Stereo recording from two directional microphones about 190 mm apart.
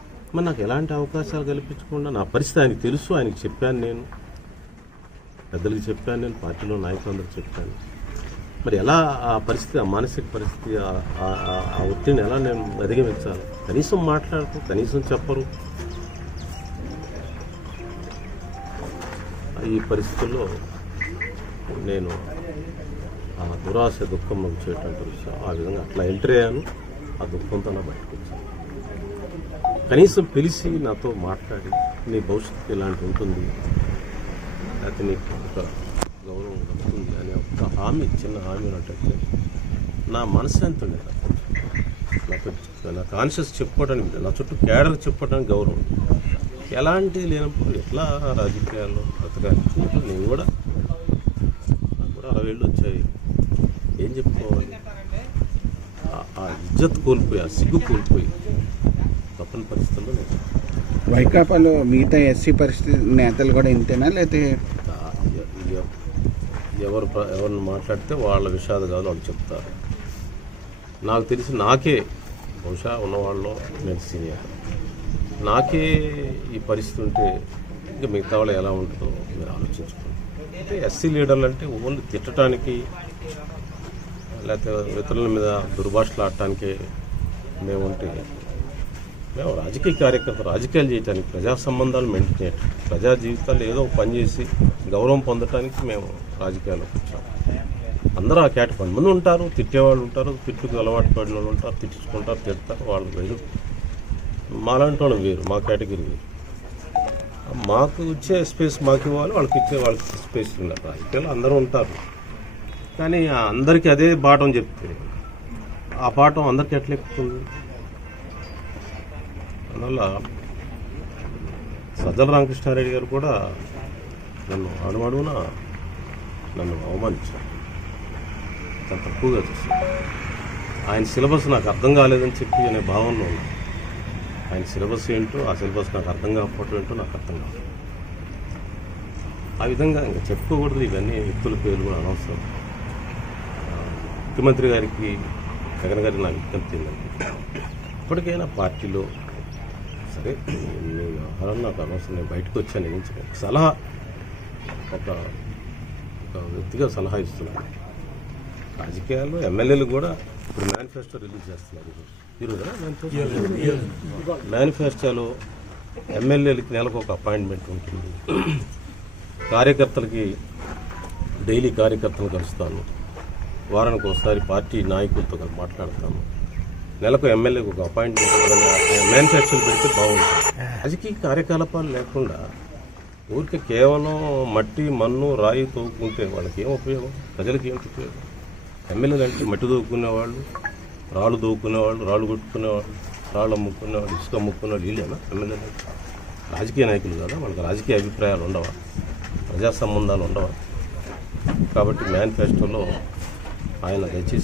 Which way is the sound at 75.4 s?
5° right (ahead or behind).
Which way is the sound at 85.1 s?
Centre (ahead or behind).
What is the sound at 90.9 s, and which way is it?
A man's voice, 5° right (ahead or behind).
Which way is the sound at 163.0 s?
5° right (ahead or behind).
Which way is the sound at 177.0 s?
5° right (ahead or behind).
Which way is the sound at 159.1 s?
Centre (ahead or behind).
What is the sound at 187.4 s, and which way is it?
Speech, 5° right (ahead or behind).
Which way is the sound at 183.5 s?
Centre (ahead or behind).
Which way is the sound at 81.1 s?
5° right (ahead or behind).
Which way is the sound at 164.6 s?
5° right (ahead or behind).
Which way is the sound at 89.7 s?
5° right (ahead or behind).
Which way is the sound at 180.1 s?
25° right (ahead or behind).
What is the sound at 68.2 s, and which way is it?
Speech, 5° right (ahead or behind).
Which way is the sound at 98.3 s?
5° right (ahead or behind).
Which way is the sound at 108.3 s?
Centre (ahead or behind).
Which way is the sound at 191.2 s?
Centre (ahead or behind).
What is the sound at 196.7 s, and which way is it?
Speech, 5° right (ahead or behind).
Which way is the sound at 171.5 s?
10° right (ahead or behind).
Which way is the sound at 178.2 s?
35° right (ahead or behind).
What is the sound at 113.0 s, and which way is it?
A man's voice, 5° left (ahead or behind).